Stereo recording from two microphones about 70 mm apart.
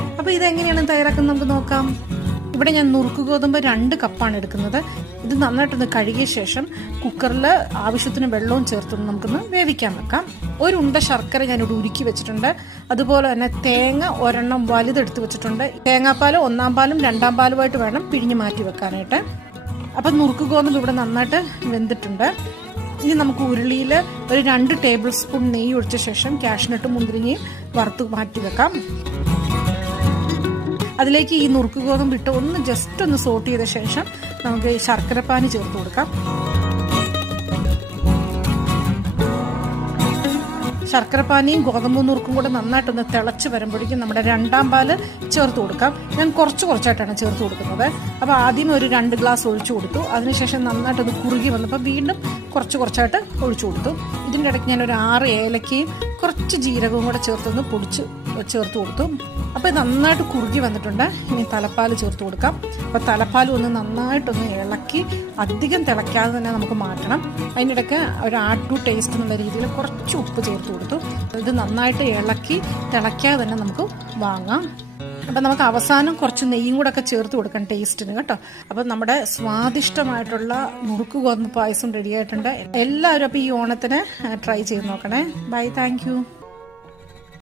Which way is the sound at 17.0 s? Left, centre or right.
Right.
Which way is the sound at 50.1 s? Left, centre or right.
Right.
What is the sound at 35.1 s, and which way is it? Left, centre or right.
Speech, right.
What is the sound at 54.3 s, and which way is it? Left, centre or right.
Speech, right.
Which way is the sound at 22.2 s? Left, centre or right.
Right.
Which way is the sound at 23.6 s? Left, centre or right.
Right.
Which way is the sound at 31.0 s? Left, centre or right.
Right.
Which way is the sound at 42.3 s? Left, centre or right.
Right.